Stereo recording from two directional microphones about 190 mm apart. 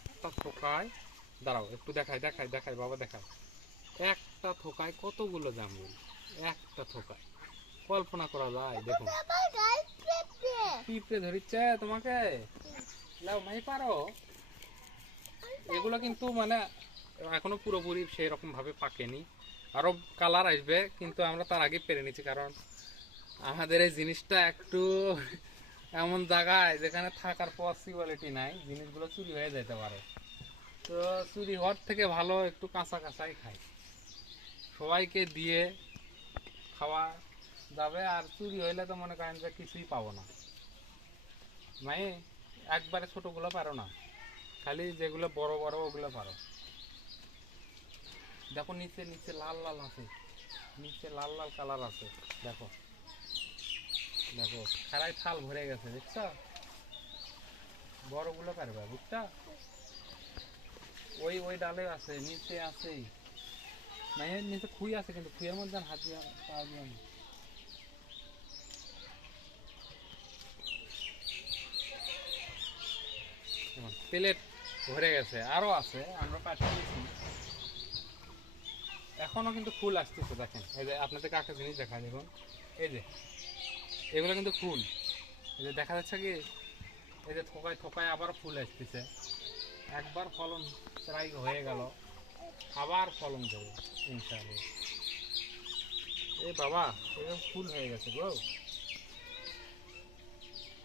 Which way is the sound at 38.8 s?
15° right (ahead or behind).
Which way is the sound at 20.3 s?
30° right (ahead or behind).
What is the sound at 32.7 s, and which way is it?
Speech, 15° right (ahead or behind).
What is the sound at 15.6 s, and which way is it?
A child's voice, 20° right (ahead or behind).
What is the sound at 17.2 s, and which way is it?
Speech, 35° right (ahead or behind).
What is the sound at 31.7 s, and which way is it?
Speech, 35° right (ahead or behind).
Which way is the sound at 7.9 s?
35° right (ahead or behind).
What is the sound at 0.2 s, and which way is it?
Speech, 30° right (ahead or behind).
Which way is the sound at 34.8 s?
25° right (ahead or behind).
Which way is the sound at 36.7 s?
30° right (ahead or behind).